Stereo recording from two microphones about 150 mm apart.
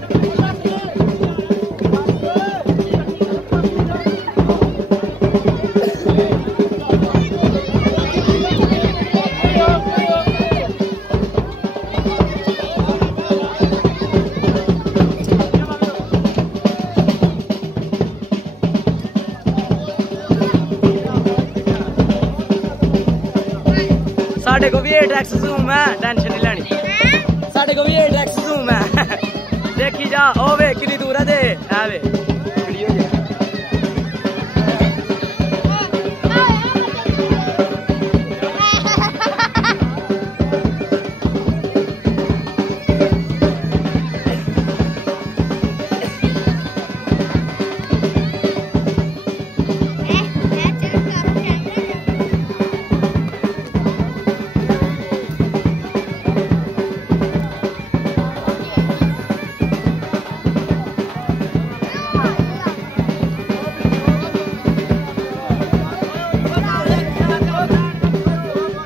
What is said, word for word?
साढ़े को भी एट एक्स जूम है, टेंशन नहीं लेनी। साढ़े को भी एट एक्स जूम है। देखी जा ओ वे कितनी दूर है दे है वे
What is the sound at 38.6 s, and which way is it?
Music, 30° right (ahead or behind).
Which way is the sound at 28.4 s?
15° left (ahead or behind).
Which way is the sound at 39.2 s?
Centre (ahead or behind).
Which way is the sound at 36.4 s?
30° right (ahead or behind).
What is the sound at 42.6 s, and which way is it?
Music, 20° right (ahead or behind).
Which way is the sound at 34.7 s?
20° right (ahead or behind).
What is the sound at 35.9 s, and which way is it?
Music, 10° right (ahead or behind).